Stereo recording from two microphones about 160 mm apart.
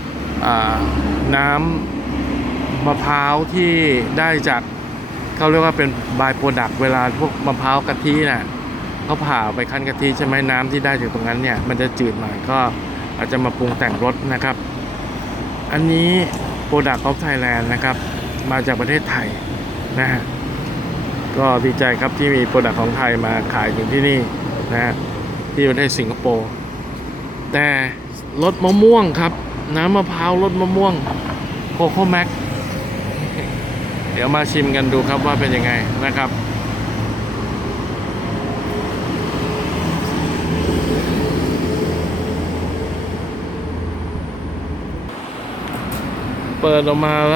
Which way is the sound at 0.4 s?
20° right (ahead or behind).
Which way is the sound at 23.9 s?
15° right (ahead or behind).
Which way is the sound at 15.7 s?
15° right (ahead or behind).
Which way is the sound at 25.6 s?
15° right (ahead or behind).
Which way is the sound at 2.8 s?
15° right (ahead or behind).